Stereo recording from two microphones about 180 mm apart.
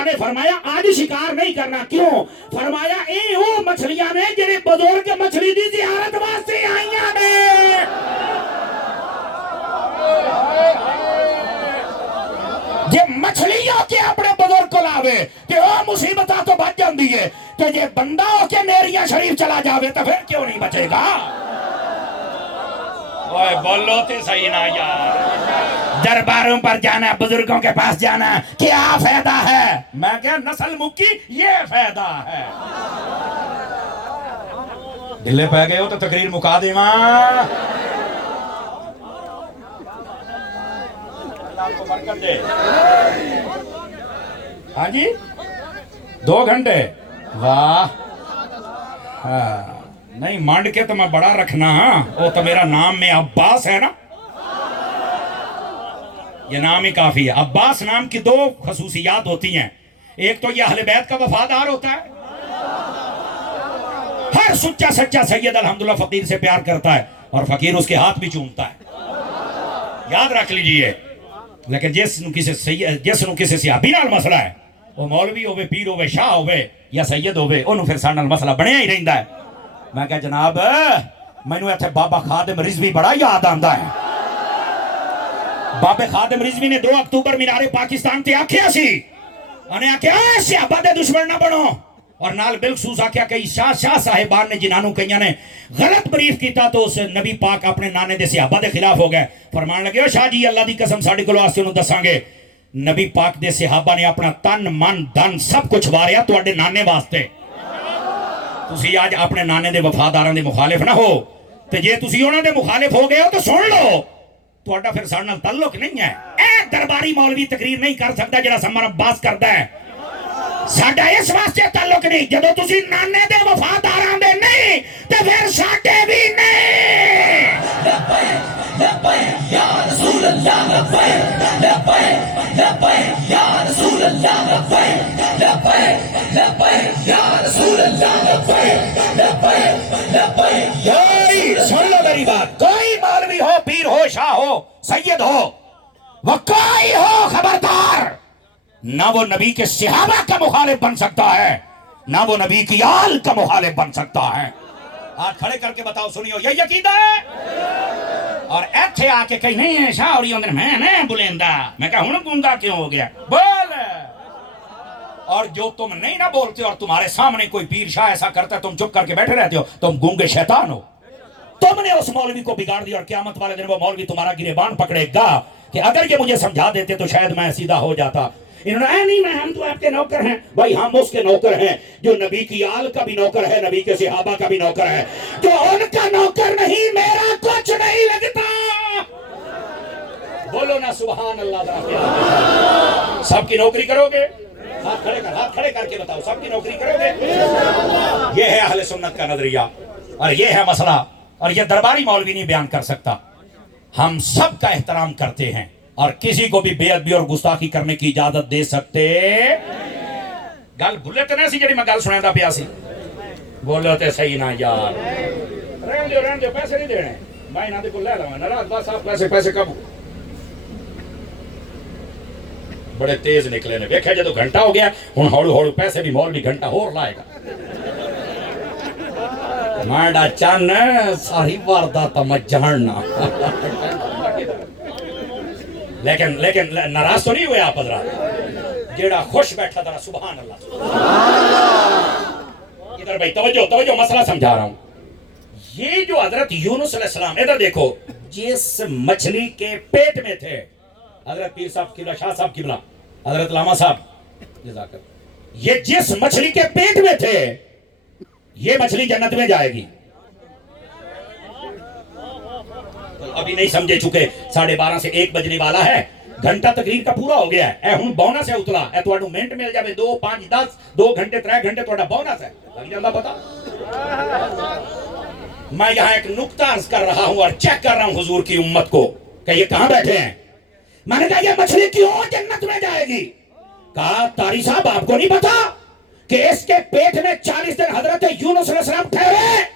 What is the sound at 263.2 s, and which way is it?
A man's voice, 35° left (ahead or behind).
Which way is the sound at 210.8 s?
35° left (ahead or behind).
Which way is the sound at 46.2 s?
25° left (ahead or behind).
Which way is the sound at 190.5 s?
35° left (ahead or behind).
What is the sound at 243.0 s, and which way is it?
A man's voice, 35° left (ahead or behind).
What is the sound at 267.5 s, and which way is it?
Speech, 35° left (ahead or behind).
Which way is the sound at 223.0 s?
30° left (ahead or behind).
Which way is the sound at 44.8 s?
25° left (ahead or behind).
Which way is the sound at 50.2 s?
35° right (ahead or behind).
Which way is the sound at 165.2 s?
25° left (ahead or behind).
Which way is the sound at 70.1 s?
40° right (ahead or behind).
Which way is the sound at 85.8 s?
10° right (ahead or behind).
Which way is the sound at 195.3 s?
35° left (ahead or behind).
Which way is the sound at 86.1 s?
30° right (ahead or behind).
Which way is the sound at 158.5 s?
25° left (ahead or behind).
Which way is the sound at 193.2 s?
35° left (ahead or behind).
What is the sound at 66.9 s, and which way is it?
A man's voice, 45° right (ahead or behind).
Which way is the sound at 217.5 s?
35° left (ahead or behind).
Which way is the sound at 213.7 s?
35° left (ahead or behind).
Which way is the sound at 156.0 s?
20° left (ahead or behind).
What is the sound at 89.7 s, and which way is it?
Speech, 45° right (ahead or behind).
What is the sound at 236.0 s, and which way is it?
A man's voice, 35° left (ahead or behind).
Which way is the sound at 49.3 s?
20° left (ahead or behind).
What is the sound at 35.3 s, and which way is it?
Speech, 20° left (ahead or behind).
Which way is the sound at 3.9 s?
30° left (ahead or behind).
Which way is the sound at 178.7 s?
40° left (ahead or behind).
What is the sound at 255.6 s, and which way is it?
A man's voice, 35° left (ahead or behind).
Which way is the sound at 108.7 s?
40° right (ahead or behind).